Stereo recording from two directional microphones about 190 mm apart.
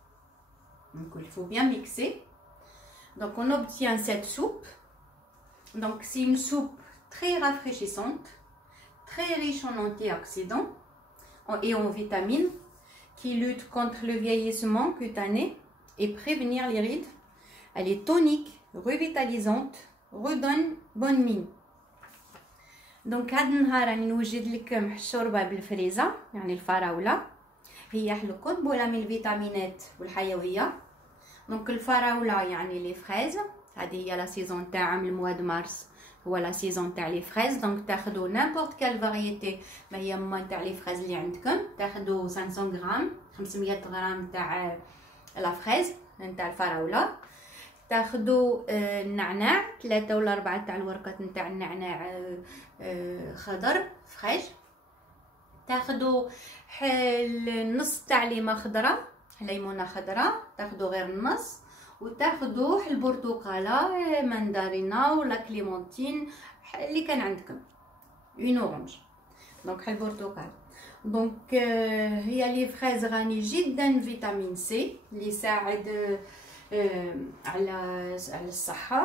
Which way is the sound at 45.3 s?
15° left (ahead or behind).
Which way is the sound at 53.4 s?
20° left (ahead or behind).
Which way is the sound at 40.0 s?
15° left (ahead or behind).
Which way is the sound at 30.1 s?
15° left (ahead or behind).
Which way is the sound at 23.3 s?
Centre (ahead or behind).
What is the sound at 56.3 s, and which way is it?
A woman's voice, 15° left (ahead or behind).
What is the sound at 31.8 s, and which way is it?
A woman's voice, 15° left (ahead or behind).